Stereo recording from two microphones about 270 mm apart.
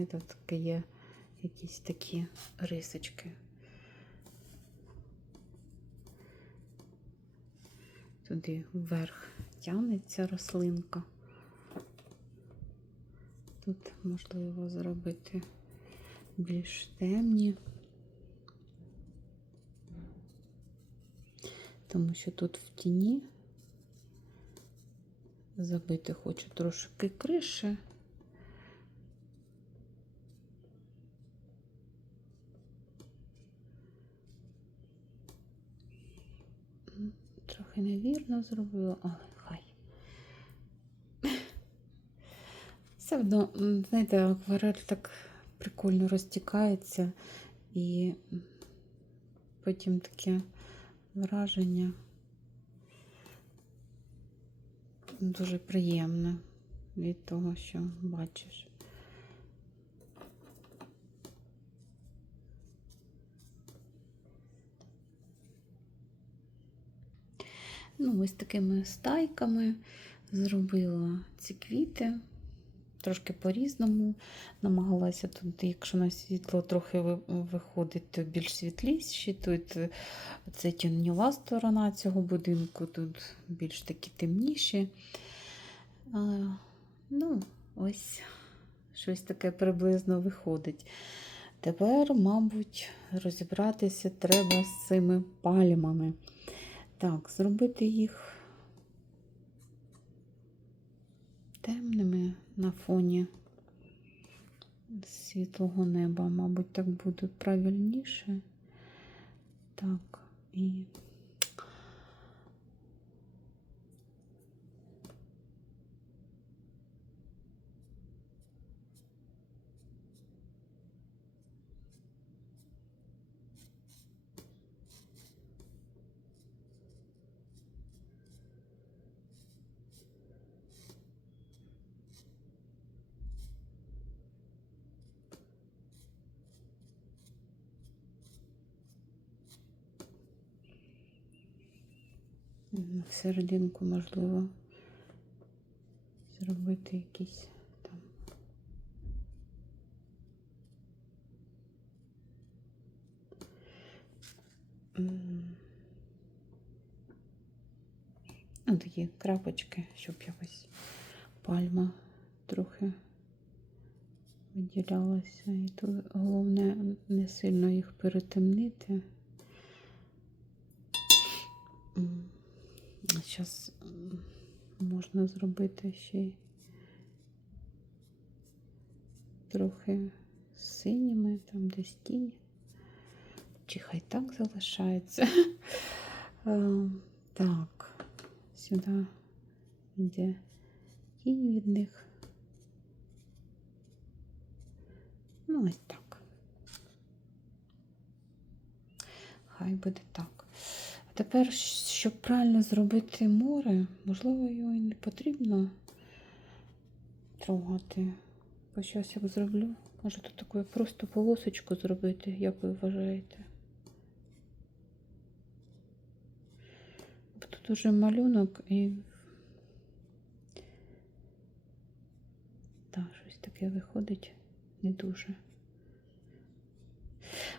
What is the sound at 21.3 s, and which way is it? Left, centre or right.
Whispering, centre.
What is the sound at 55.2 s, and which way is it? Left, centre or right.
Speech, centre.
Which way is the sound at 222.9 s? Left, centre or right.
Centre.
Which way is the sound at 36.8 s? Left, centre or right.
Centre.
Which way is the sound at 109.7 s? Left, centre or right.
Centre.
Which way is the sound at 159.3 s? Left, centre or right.
Centre.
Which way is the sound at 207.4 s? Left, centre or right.
Centre.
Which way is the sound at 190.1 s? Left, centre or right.
Centre.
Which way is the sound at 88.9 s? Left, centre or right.
Centre.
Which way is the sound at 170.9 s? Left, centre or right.
Left.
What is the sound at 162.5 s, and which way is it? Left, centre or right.
Speech, centre.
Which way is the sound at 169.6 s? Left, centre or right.
Centre.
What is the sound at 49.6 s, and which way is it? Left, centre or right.
Speech, centre.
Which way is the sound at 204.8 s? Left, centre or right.
Centre.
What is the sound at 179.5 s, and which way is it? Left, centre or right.
Speech, centre.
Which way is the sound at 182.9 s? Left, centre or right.
Centre.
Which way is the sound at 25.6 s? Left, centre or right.
Centre.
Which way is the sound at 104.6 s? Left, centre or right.
Centre.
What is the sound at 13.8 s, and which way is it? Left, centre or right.
Speech, centre.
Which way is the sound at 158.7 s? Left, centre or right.
Centre.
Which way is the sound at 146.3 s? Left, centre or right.
Centre.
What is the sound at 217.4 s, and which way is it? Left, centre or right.
Speech, centre.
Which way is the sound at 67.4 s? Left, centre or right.
Centre.